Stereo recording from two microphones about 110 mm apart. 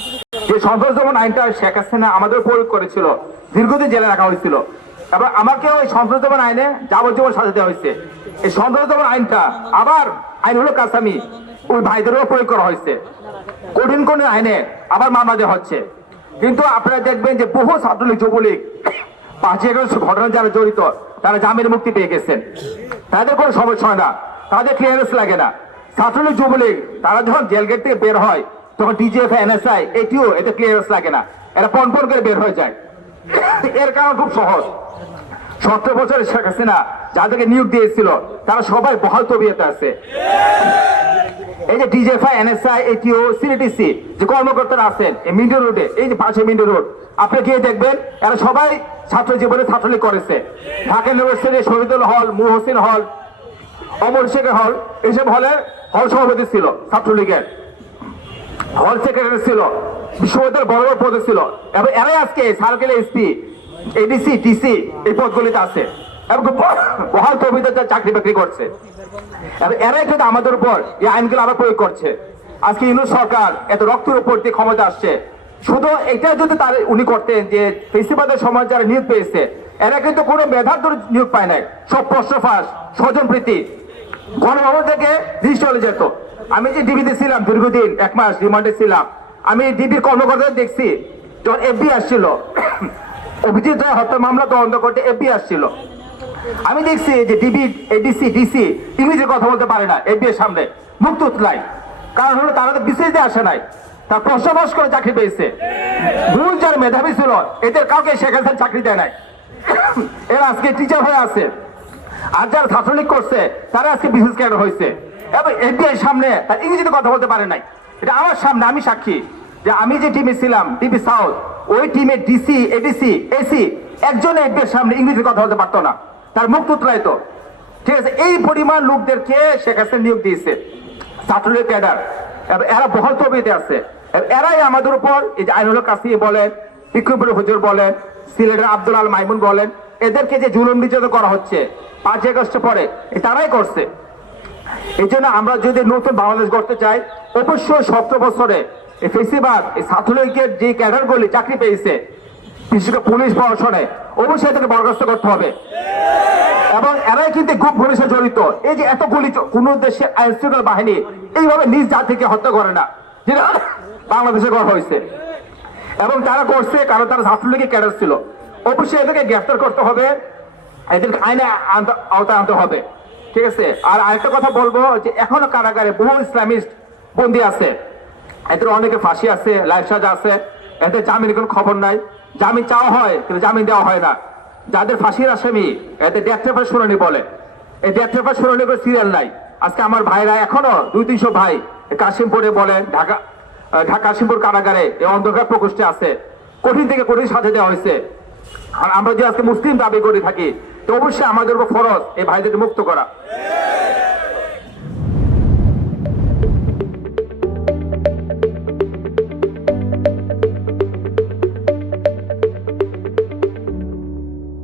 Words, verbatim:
যে সন্ত্রাস দমন আইনটা শেখ হাসিনা আমাদের প্রয়োগ করেছিল, দীর্ঘদিন জেলে রাখা হয়েছিল এবং আমাকেও এই সন্ত্রাস দমন আইনে যাবজ্জীবন সাজা দেওয়া হয়েছে। এই সন্ত্রাস দমন আইনটা আবার আইন হলো কাসামি ওই ভাইদেরও প্রয়োগ করা হয়েছে, কঠিন কঠিন আইনে আবার মামলা দেওয়া হচ্ছে। কিন্তু আপনারা দেখবেন যে বহু ছাত্রলীগ যুবলীগ পাঁচই আগস্ট ঘটনা যারা জড়িত তারা জামিনে মুক্তি পেয়ে গেছেন, তাদের কোনো সমস্যা হয় না, তাদের ক্লিয়ারেন্স লাগে না। ছাত্রলীগ যুবলীগ তারা যখন জেল গেট থেকে বের হয় তখন ডিজিএফ এনএসআই এটিও এতে ক্লিয়ারেন্স লাগে না, এরা পনপন করে বের হয়ে যায়। এর কারণ খুব সহজ, সতেরো বছরের শেখ হাসিনা যাদেরকে নিয়োগ দিয়েছিল তারা সবাই বহাল তবিয়তে আছে। এই যে ডিজিএফআই এনএসআই এটিও সিটিসি যে কর্মকর্তারা আছেন এই মিন্টো রোডে, এই যে পাশে মিন্টো রোড, আপনি গিয়ে দেখবেন এরা সবাই ছাত্র জীবনে ছাত্রলীগ করেছে। ঢাকা ইউনিভার্সিটি শহীদুল হল, মুহসিন হল, অমর শেখের হল, এইসব হলে হল সভাপতি ছিল ছাত্রলীগের, হল সেক্রেটারি ছিল, বিশ্ববিদ্যালয়ের বড় বড় পদে ছিল এবং এরাই আজকে সার্কেল এসপি, এডিসি, টিসি এই পদগুলিতে আছে এবং বহাল তবিয়তে চাকরি বাকরি করছে। এরাই কিন্তু আমাদের উপর এই আইনগুলো আবার প্রয়োগ করছে। আজকে ইউনূস সরকার এত রক্তের উপর দিয়ে ক্ষমতা আসছে, শুধু এটা যদি তার উনি করতেন যে ফেসিবাদের সময় যারা নিয়োগ পেয়েছে এরা কিন্তু কোনো মেধার ধরে নিয়োগ পায় নাই, সব প্রশ্ন ফাঁস, স্বজনপ্রীতি, গণভবন থেকে জিনিস চলে যেত। আমি যে ডিবিতে ছিলাম দীর্ঘদিন এক মাস রিমান্ডে ছিলাম, আমি ডিবির কর্মকর্তাদের দেখছি যখন এফবি আসছিল অভিজিৎ রায় হত্যা মামলা তদন্ত করতে এফবি আসছিল, আমি দেখছি যে ডিবি, এডিসি, ডিসি ইংরেজি কথা বলতে পারে না এফবি এর সামনে, মুখ তুতলাই, কারণ হলো তারা তো বিসিএসে আসে নাই, তার প্রশ্ন ফাঁস করে চাকরি পেয়েছে। মূল যারা মেধাবী ছিল এদের কাউকে শেখ হাসিনা চাকরি দেয় নাই, এরা আজকে টিচার হয়ে আছে। আর যারা ছাত্রলীগ করছে তারা আজকে বিসিএস ক্যাডার হয়েছে এবং এফবি এর সামনে তার ইংরেজিতে কথা বলতে পারে নাই। এটা আমার সামনে, আমি সাক্ষী যে আমি যে টিমে ছিলাম টিভি সাউথ, ওই টিমে ডিসি, এডিসি, এসি একজন এফবি এর সামনে ইংরেজিতে কথা বলতে পারতো না, তার মুখ তুতলাইতো। ঠিক আছে, এই পরিমাণ লোকদেরকে শেখ হাসিনা নিয়োগ দিয়েছে ছাত্রলীগ ক্যাডার, এরা বহাল তবিয়তে আছে। এরাই আমাদের উপর এই যে আইনুল কাসিম বলেন, বিক্রমপুরের হুজুর বলেন, সিলেটের আব্দুল আল মাইমুন বলেন, এদেরকে যে জুলুম নির্যাতন করা হচ্ছে পাঁচ আগস্টে পরে তারাই করছে। এই জন্য আমরা যদি নতুন বাংলাদেশ গড়তে চাই অবশ্যই সতেরো বছরে এই ফেসিবাদ এই ছাত্রলীগের যে ক্যাডারগুলি চাকরি পেয়েছে বিশেষ করে পুলিশ প্রশাসনে অবশ্যই এদেরকে বরখাস্ত করতে হবে এবং এরাই কিন্তু খুব ঘনিষ্ঠ জড়িত। এই যে এত গুলি কোন দেশের আইন শৃঙ্খলা বাহিনী এইভাবে নিজ জাতিকে হত্যা করে না, যেটা বাংলাদেশে করা হয়েছে এবং তারা করছে কারণ তারা ছাত্রলীগের ক্যাডার ছিল। অবশ্যই এদেরকে গ্রেফতার করতে হবে, এদেরকে আইনে আওতায় আনতে হবে। ঠিক আছে, আর আরেকটা কথা বলবো যে এখনো কারাগারে বহু ইসলামিস্ট বন্দী আছে, এদের অনেকে ফাঁসি আছে, লাইফ সাজা আছে, এদের জামিনের কোনো খবর নাই, জামিন চাওয়া হয় কিন্তু জামিন দেওয়া হয় না। যাদের ফাঁসির আসামি এদের ডেথ পেপার শুনানি বলে, এই ডেথ পেপার শুনানি করে সিরিয়াল নাই। আজকে আমার ভাইরা এখনো দুই তিনশো ভাই কাশিমপুরে বলেন, ঢাকা ঢাকা কাশিমপুর কারাগারে এই অন্ধকার প্রকোষ্ঠে আছে, কঠিন থেকে কঠিন সাজা দেওয়া হয়েছে। আর আমরা যদি আজকে মুসলিম দাবি করে থাকি তো অবশ্যই আমাদের উপর ফরজ এই ভাইদেরকে মুক্ত করা।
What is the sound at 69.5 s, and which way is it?
A man's voice, 45° left (ahead or behind).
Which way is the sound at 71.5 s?
45° left (ahead or behind).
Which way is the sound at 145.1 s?
45° left (ahead or behind).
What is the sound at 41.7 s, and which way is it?
A man's voice, 45° left (ahead or behind).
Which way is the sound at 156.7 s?
45° left (ahead or behind).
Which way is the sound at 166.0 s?
45° left (ahead or behind).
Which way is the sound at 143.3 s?
45° left (ahead or behind).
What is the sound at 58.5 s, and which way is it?
A man's voice, 50° left (ahead or behind).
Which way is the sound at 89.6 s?
45° left (ahead or behind).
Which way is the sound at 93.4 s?
50° left (ahead or behind).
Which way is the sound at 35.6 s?
45° left (ahead or behind).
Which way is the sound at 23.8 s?
45° left (ahead or behind).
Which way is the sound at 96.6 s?
45° left (ahead or behind).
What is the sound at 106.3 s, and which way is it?
A man's voice, 45° left (ahead or behind).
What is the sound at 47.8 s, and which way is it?
A man's voice, 45° left (ahead or behind).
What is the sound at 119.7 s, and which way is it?
A woman's voice, 45° left (ahead or behind).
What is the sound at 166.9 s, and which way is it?
A man's voice, 45° left (ahead or behind).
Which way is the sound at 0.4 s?
45° left (ahead or behind).